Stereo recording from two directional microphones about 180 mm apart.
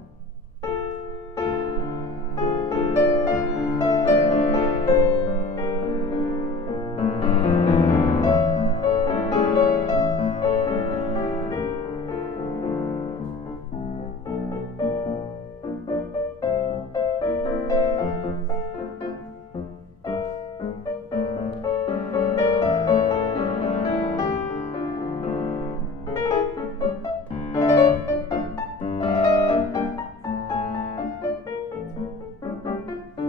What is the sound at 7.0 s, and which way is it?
Music, 40° left (ahead or behind).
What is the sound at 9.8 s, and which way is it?
Music, 20° left (ahead or behind).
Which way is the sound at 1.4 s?
30° left (ahead or behind).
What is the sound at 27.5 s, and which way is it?
Music, 20° left (ahead or behind).